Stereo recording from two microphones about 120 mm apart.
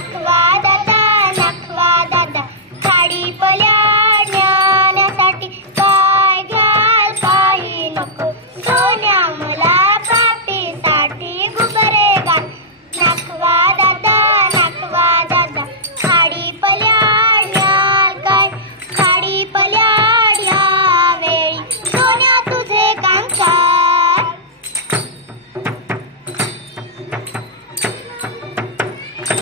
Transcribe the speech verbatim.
नखवादाता नखवादाता साडीपल्या ज्ञानासाठी काय घ्याल काही नको सोन्या मला पापीसाठी गुबरे गात नखवादाता नखवादाता साडीपल्या ज्ञान काय साडीपल्या यावेळी सोन्या तुझे काम काय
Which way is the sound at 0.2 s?
55° right (ahead or behind).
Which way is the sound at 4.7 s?
55° right (ahead or behind).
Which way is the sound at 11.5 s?
25° right (ahead or behind).